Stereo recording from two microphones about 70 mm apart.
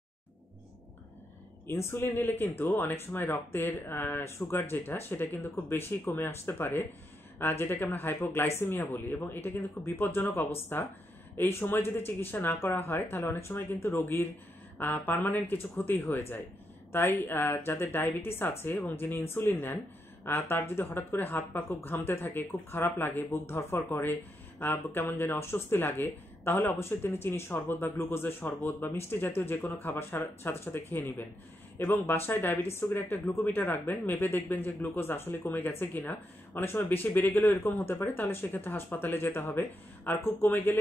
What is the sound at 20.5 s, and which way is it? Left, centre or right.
Speech, left.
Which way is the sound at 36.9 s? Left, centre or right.
Left.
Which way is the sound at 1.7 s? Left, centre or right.
Left.